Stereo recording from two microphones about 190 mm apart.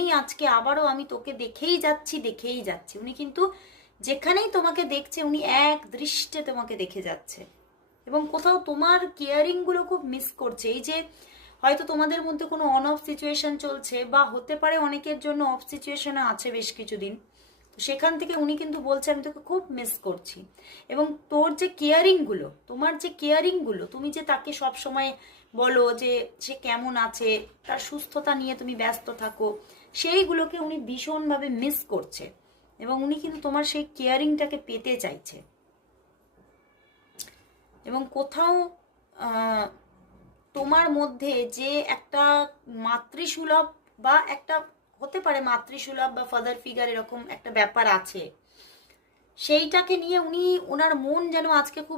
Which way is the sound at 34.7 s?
50° left (ahead or behind).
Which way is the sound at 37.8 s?
55° left (ahead or behind).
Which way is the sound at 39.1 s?
55° left (ahead or behind).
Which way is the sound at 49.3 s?
60° left (ahead or behind).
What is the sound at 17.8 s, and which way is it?
A woman's voice, 55° left (ahead or behind).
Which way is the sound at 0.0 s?
55° left (ahead or behind).